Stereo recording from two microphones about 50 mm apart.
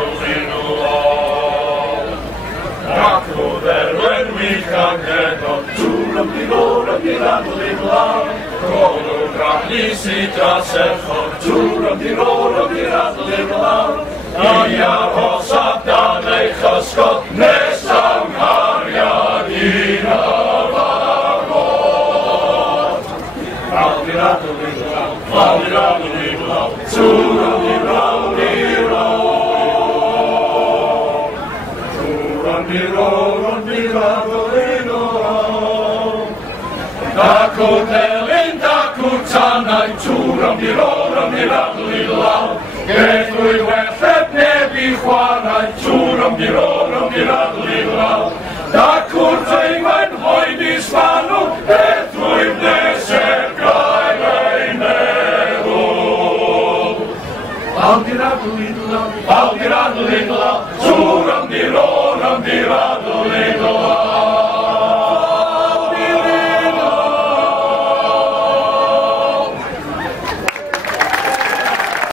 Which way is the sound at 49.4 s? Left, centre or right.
Centre.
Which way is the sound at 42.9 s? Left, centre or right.
Centre.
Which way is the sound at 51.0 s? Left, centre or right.
Centre.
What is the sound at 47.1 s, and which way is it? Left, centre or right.
Choir, centre.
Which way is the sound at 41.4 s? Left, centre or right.
Centre.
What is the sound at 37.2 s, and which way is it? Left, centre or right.
Chant, centre.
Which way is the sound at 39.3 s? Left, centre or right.
Centre.